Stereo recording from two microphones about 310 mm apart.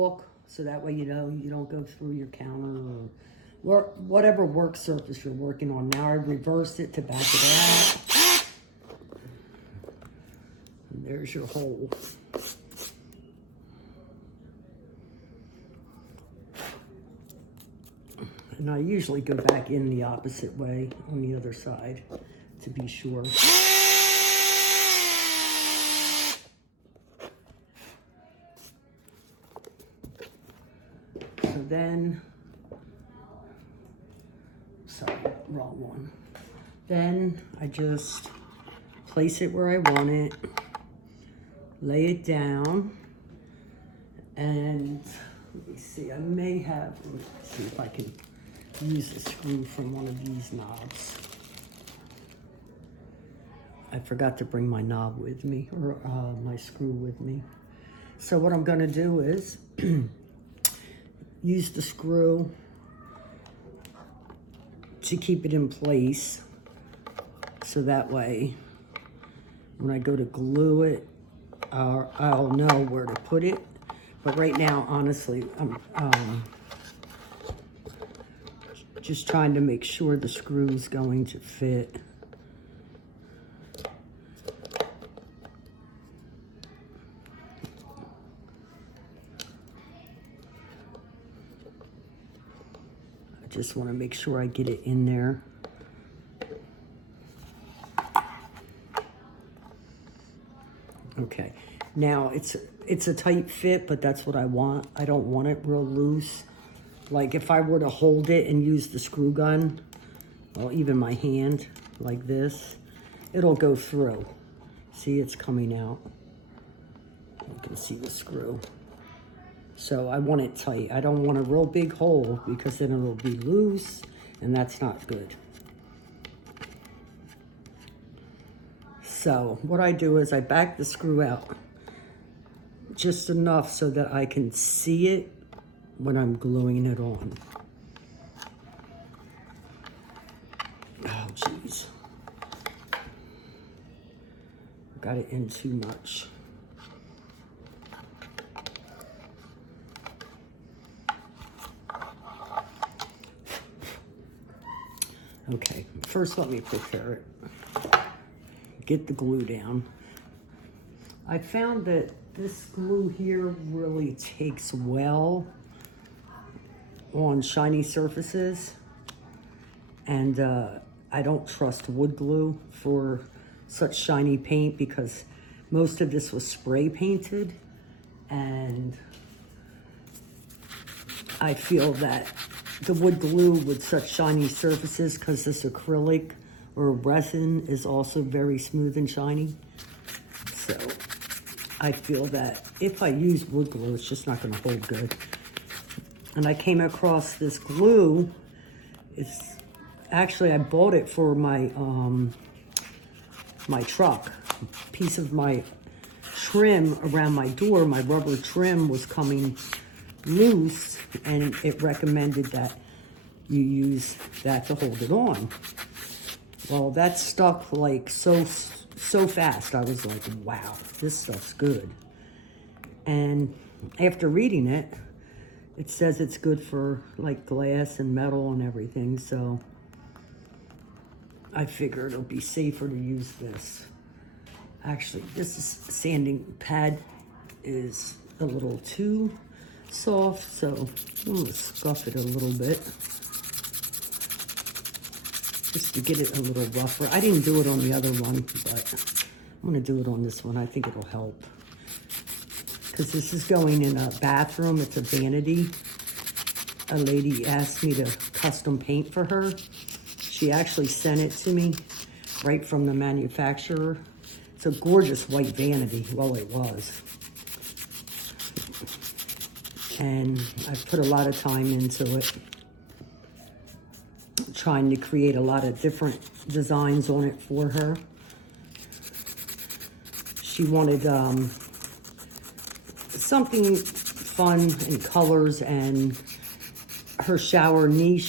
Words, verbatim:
book, so that way you know you don't go through your counter or work, whatever work surface you're working on. Now I reversed it to back it out. And there's your hole. And I usually go back in the opposite way on the other side to be sure. So then, sorry, wrong one. Then I just place it where I want it, lay it down, and let me see, I may have, let me see if I can use a screw from one of these knobs. I forgot to bring my knob with me, or uh, my screw with me. So what I'm gonna do is use the screw to keep it in place. So that way, when I go to glue it, uh, I'll know where to put it. But right now, honestly, I'm um, just trying to make sure the screw is going to fit. I just want to make sure I get it in there. Okay, now it's it's a tight fit, but that's what I want. I don't want it real loose. Like if I were to hold it and use the screw gun, or even my hand like this, it'll go through. See, it's coming out. You can see the screw. So I want it tight. I don't want a real big hole because then it'll be loose and that's not good. So what I do is I back the screw out just enough so that I can see it when I'm gluing it on. Oh, geez. Got it in too much. Okay, first let me prepare it. Get the glue down. I found that this glue here really takes well on shiny surfaces, and uh, I don't trust wood glue for such shiny paint because most of this was spray painted, and I feel that the wood glue with such shiny surfaces, because this acrylic or resin is also very smooth and shiny, so I feel that if I use wood glue, it's just not going to hold good. And I came across this glue. It's actually, I bought it for my um, my truck. A piece of my trim around my door, my rubber trim was coming loose, and it recommended that you use that to hold it on. Well, that stuck like so so fast. I was like, wow, this stuff's good. And after reading it, it says it's good for like glass and metal and everything, so I figure it'll be safer to use this. Actually, this is, sanding pad is a little too soft, so I'm gonna scuff it a little bit just to get it a little rougher. I didn't do it on the other one, but I'm gonna do it on this one. I think it'll help. Because this is going in a bathroom. It's a vanity. A lady asked me to custom paint for her. She actually sent it to me right from the manufacturer. It's a gorgeous white vanity. Well, it was. And I've put a lot of time into it, trying to create a lot of different designs on it for her. She wanted um, something fun and colors, and her shower niche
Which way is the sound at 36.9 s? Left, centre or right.
Right.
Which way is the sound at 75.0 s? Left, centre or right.
Right.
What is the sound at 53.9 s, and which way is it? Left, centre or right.
Speech, right.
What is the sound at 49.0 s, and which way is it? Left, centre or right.
Speech, right.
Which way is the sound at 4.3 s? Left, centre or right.
Right.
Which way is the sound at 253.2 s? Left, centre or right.
Right.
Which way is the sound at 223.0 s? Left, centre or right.
Right.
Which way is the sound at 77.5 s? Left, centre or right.
Centre.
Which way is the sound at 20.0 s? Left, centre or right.
Right.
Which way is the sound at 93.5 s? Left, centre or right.
Right.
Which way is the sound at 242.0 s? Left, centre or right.
Right.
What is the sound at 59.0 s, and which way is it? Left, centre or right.
Speech, right.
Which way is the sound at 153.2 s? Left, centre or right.
Right.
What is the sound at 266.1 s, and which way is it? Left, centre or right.
Rub, right.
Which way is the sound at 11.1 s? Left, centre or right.
Right.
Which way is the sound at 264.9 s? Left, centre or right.
Right.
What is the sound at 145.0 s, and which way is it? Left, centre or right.
Speech, right.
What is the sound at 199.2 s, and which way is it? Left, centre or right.
Speech, right.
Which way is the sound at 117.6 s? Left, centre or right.
Centre.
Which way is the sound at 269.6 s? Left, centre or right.
Centre.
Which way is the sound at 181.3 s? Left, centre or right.
Right.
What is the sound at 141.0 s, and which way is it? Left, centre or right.
Chopping, right.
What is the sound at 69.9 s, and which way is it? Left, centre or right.
Speech, right.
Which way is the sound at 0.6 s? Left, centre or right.
Right.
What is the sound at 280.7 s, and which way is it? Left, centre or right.
Rub, centre.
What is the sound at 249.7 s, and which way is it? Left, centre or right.
Speech, right.